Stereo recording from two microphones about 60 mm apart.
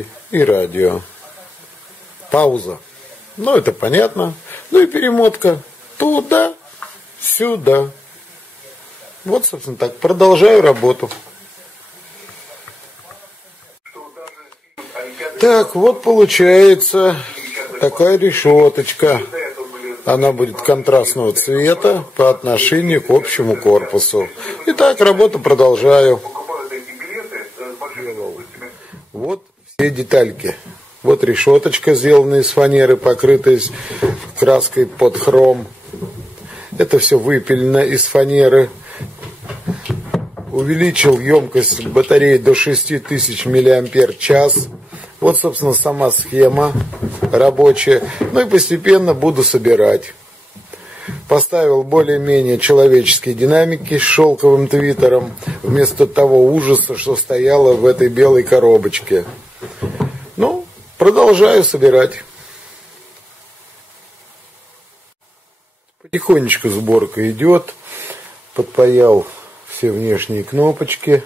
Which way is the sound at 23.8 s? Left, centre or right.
Centre.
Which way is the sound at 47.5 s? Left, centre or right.
Centre.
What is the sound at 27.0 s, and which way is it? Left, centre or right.
Radio, centre.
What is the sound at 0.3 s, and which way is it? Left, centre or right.
Speech, left.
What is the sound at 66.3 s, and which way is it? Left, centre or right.
Speech, right.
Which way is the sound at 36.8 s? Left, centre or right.
Centre.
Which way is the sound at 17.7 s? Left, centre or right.
Left.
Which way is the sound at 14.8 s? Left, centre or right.
Centre.